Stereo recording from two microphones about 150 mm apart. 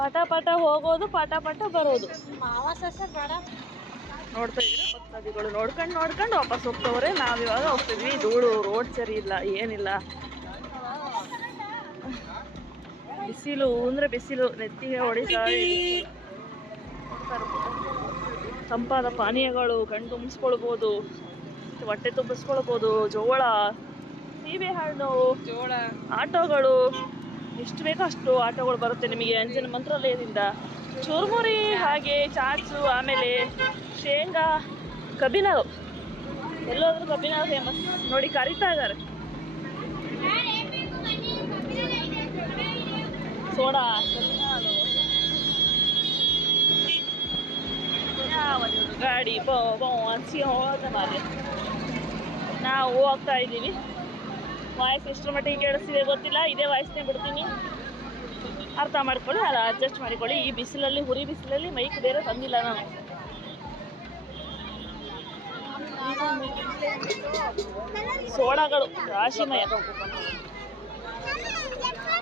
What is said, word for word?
ಪಟ ಪಟ ಹೋಗೋದು ಪಟ ಪಟ ಬರೋದು. ನೋಡ್ತಾ ಇದ್ರೆ ಭಕ್ತಾದಿಗಳು ನೋಡ್ಕೊಂಡು ನೋಡ್ಕೊಂಡು ವಾಪಸ್ ಹೋಗ್ತವ್ರೆ. ನಾವಿವಾಗ ಹೋಗ್ತಿದ್ವಿ. ಧೂಳು, ರೋಡ್ ಸರಿ ಇಲ್ಲ, ಏನಿಲ್ಲ. ಬಿಸಿಲು ಅಂದ್ರೆ ಬಿಸಿಲು ನೆತ್ತಿಗೆ ಹೊಡಿತಾ ತಂಪಾದ ಪಾನೀಯಗಳು ಕಣ್ ತುಂಬಿಸ್ಕೊಳ್ಬೋದು, ಹೊಟ್ಟೆ ತುಂಬಿಸ್ಕೊಳ್ಬೋದು. ಜೋಳ, ಸೀಬೆಹಣ್ಣು, ಜೋಳ, ಆಟೋಗಳು, ಎಷ್ಟು ಬೇಕೋ ಅಷ್ಟು ಆಟೋಗಳು ಬರುತ್ತೆ ನಿಮಗೆ ಅಂಜನ ಮಂತ್ರಾಲಯದಿಂದ. ಚುರುಮುರಿ, ಹಾಗೆ ಚಾಟ್ಸು, ಆಮೇಲೆ ಶೇಂಗಾ, ಕಬ್ಬಿನಾವು. ಎಲ್ಲೋದ್ರೂ ಕಬ್ಬಿನಾವು ಫೇಮಸ್. ನೋಡಿ ಕರಿತಾ ಇದ್ದಾರೆ. ಸೋಡಾ, ಕಬ್ಬಿನಾವು, ಗಾಡಿ ಬೋ ಬೋ ಅನ್ಸಿ ಹೋದ ಮಾಲೆ ನಾವು ಹೋಗ್ತಾ ಇದ್ದೀವಿ. ವಾಯ್ಸ್ ಎಷ್ಟರ ಮಟ್ಟಿಗೆ ಕೇಳಿಸ್ತಿದೆ ಗೊತ್ತಿಲ್ಲ. ಇದೇ ವಾಯ್ಸ್ನೇ ಬಿಡ್ತೀನಿ, ಅರ್ಥ ಮಾಡ್ಕೊಳ್ಳಿ, ಅಲ್ಲ ಅಡ್ಜಸ್ಟ್ ಮಾಡಿಕೊಳ್ಳಿ. ಈ ಬಿಸಿಲಲ್ಲಿ, ಹುರಿ ಬಿಸಿಲಲ್ಲಿ ಮೈಕ್ ಬೇರೆ ತಂದಿಲ್ಲ ನಾನು. ಸೋಡಾಗಳು ರಾಶಿಮಯ.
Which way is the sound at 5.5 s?
20° left (ahead or behind).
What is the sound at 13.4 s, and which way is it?
Speech, 15° left (ahead or behind).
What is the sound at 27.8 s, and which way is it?
Speech, 20° left (ahead or behind).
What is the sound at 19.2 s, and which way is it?
Speech, 55° left (ahead or behind).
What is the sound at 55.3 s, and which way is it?
Speech, 20° left (ahead or behind).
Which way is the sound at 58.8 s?
20° left (ahead or behind).